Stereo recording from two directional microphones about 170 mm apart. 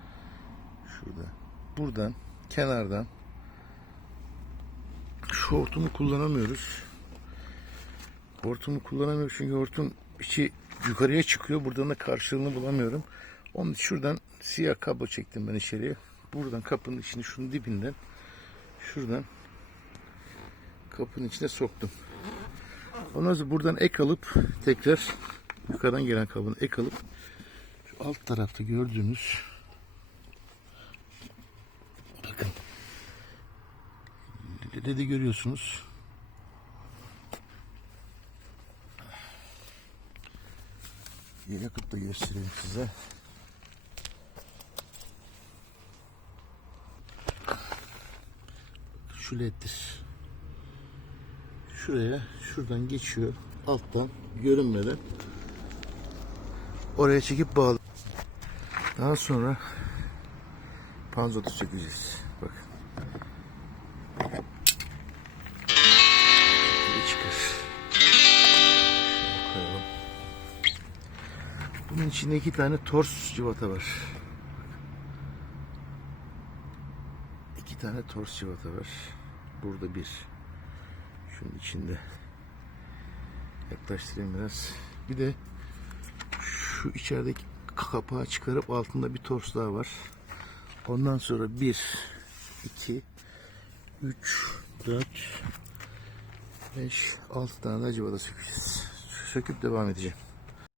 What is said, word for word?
Şurada. Buradan kenardan şu hortumu kullanamıyoruz. Hortumu kullanamıyoruz çünkü hortum içi yukarıya çıkıyor. Buradan da karşılığını bulamıyorum. Onun için şuradan siyah kablo çektim ben içeriye. Buradan kapının içini şunun dibinden şuradan kapının içine soktum. Ondan sonra buradan ek alıp tekrar yukarıdan gelen kabını ek alıp şu alt tarafta gördüğünüz bakın L E D'yi görüyorsunuz. Yakıp da göstereyim size. Şu L E D'dir. Şuraya, şuradan geçiyor. Alttan görünmeden oraya çekip bağlı. Daha sonra panzotu sökeceğiz. Bakın. Çıkar. Şöyle koyalım. Bunun içinde iki tane tors cıvata var. İki tane tors cıvata var. Burada bir. Şunun içinde. Yaklaştırayım biraz. Bir de şu içerideki kapağı çıkarıp altında bir tors daha var. Ondan sonra bir, iki, üç, dört, beş, altı tane daha cıvata sökeceğiz. Söküp devam edeceğim.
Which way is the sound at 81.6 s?
10° right (ahead or behind).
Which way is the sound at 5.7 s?
35° right (ahead or behind).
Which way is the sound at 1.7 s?
20° right (ahead or behind).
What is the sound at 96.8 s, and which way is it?
Speech, 25° right (ahead or behind).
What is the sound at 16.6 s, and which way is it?
Speech, 10° right (ahead or behind).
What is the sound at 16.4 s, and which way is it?
Speech, 15° left (ahead or behind).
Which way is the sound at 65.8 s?
90° left.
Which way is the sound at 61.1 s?
15° right (ahead or behind).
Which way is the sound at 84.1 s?
10° right (ahead or behind).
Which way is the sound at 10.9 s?
20° right (ahead or behind).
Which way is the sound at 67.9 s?
90° left.